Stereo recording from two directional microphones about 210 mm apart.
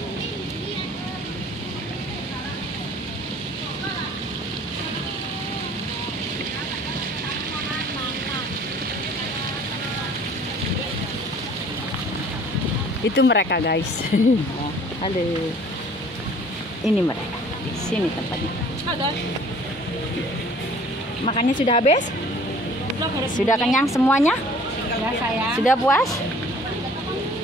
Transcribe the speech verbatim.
Itu mereka guys. Halo. Ini mereka. Di sini tempatnya. Makannya sudah habis? Sudah kenyang semuanya? Sudah puas?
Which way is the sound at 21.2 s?
30° left (ahead or behind).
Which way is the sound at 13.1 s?
55° left (ahead or behind).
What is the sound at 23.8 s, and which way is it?
A woman's voice, 15° left (ahead or behind).